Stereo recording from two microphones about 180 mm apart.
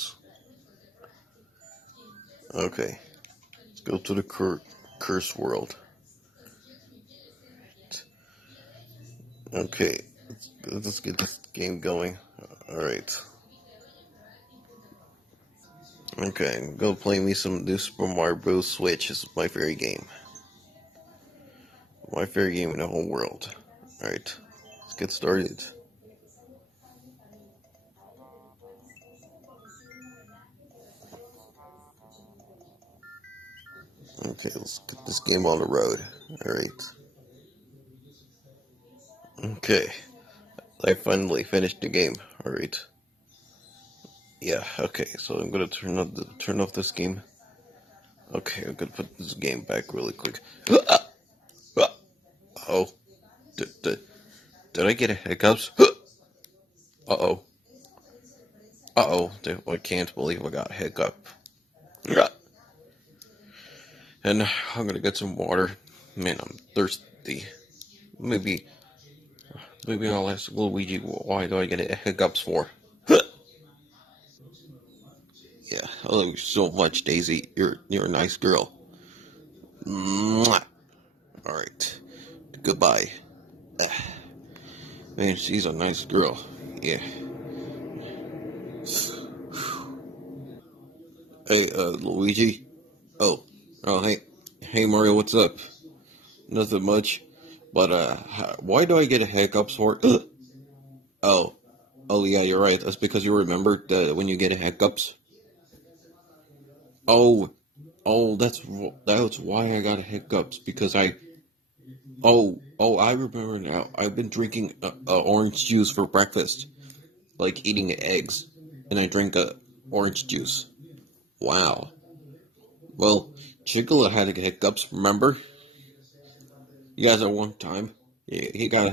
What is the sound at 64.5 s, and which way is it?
Speech, centre (ahead or behind).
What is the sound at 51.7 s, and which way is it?
Hiccup, 5° right (ahead or behind).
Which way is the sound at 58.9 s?
Centre (ahead or behind).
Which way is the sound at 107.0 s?
40° right (ahead or behind).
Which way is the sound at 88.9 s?
35° right (ahead or behind).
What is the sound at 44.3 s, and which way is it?
Speech, 5° right (ahead or behind).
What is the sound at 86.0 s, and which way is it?
Speech, 40° right (ahead or behind).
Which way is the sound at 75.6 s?
35° right (ahead or behind).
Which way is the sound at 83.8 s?
40° right (ahead or behind).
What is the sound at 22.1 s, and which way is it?
Speech, centre (ahead or behind).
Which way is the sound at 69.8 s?
5° right (ahead or behind).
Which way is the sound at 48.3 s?
5° right (ahead or behind).